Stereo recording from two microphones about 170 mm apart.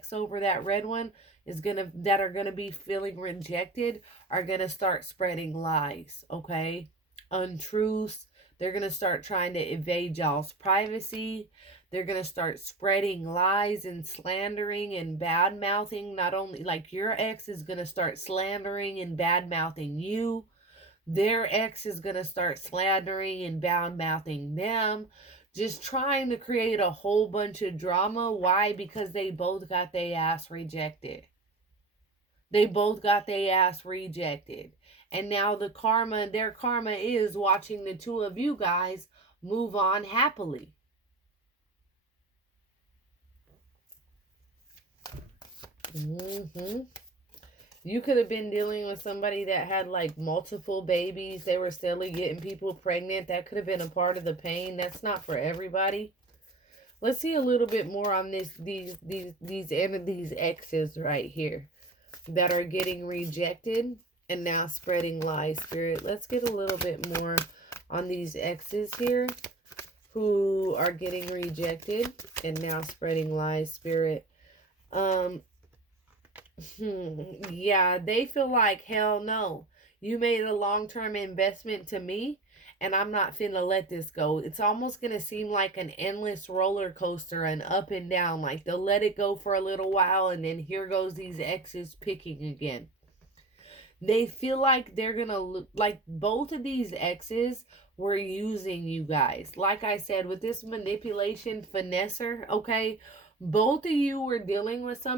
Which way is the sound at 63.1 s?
50° left (ahead or behind).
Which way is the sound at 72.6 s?
45° left (ahead or behind).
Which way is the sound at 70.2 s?
35° left (ahead or behind).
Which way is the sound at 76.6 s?
50° left (ahead or behind).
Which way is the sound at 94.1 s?
35° left (ahead or behind).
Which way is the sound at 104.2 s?
45° left (ahead or behind).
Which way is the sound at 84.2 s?
45° left (ahead or behind).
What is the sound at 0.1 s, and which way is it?
Speech, 40° left (ahead or behind).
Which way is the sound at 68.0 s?
50° left (ahead or behind).